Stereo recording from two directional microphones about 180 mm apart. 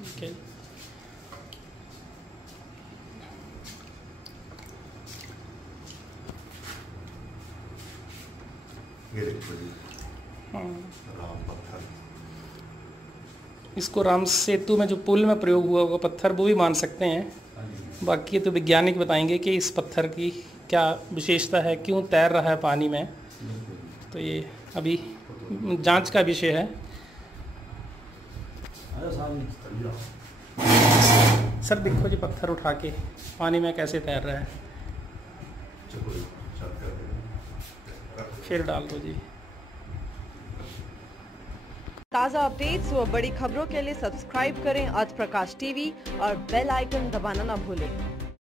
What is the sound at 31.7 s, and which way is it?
Speech, 15° left (ahead or behind).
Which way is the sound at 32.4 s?
15° left (ahead or behind).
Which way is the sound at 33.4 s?
Centre (ahead or behind).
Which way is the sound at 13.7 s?
Centre (ahead or behind).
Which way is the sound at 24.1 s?
Centre (ahead or behind).